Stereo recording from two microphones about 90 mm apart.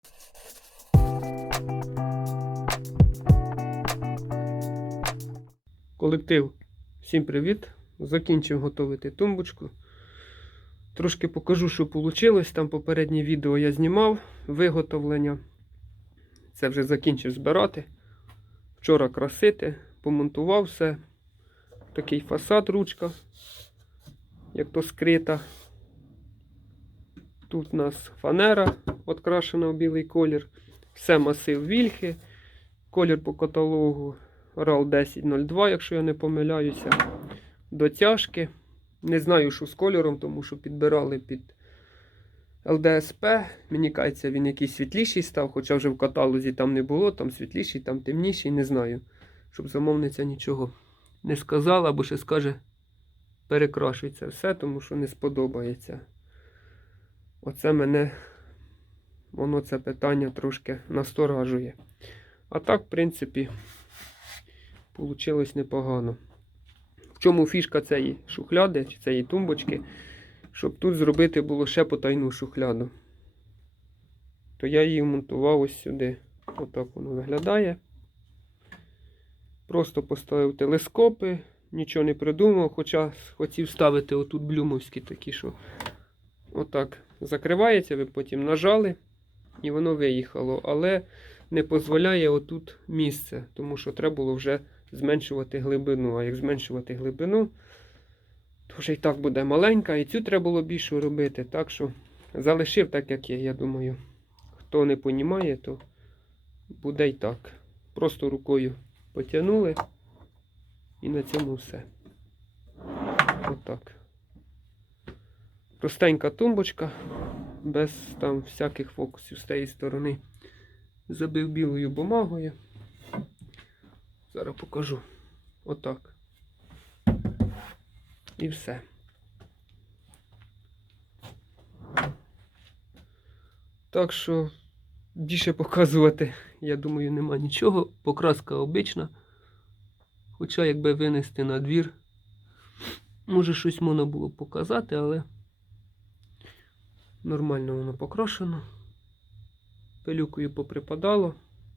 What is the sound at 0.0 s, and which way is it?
Music, centre (ahead or behind).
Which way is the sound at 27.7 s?
20° left (ahead or behind).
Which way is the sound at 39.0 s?
30° left (ahead or behind).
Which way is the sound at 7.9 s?
40° left (ahead or behind).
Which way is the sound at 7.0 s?
20° left (ahead or behind).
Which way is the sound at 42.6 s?
40° left (ahead or behind).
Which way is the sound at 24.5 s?
15° left (ahead or behind).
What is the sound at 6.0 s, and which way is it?
Speech, 5° left (ahead or behind).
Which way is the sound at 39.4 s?
45° left (ahead or behind).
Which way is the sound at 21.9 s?
15° left (ahead or behind).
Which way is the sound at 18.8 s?
25° left (ahead or behind).